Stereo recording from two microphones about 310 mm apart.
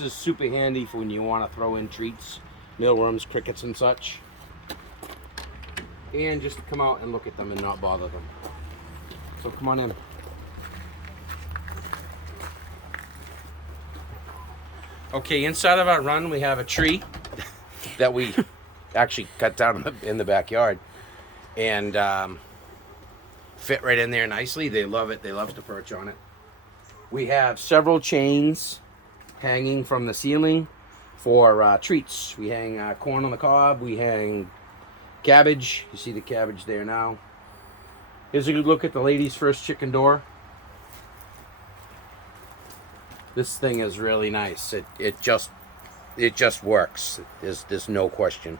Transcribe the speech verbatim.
This is super handy for when you want to throw in treats, mealworms, crickets and such. And just to come out and look at them and not bother them. So come on in. Okay, inside of our run we have a tree that we actually cut down in the, in the backyard. And um, fit right in there nicely. They love it. They love to perch on it. We have several chains hanging from the ceiling for uh, treats. We hang uh, corn on the cob. We hang cabbage. You see the cabbage there now. Here's a good look at the ladies' first chicken door. This thing is really nice. It it just it just works. There's there's no question.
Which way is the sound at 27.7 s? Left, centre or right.
Centre.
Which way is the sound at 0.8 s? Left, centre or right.
Left.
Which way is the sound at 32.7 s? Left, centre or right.
Left.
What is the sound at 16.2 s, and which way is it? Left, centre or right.
Speech, centre.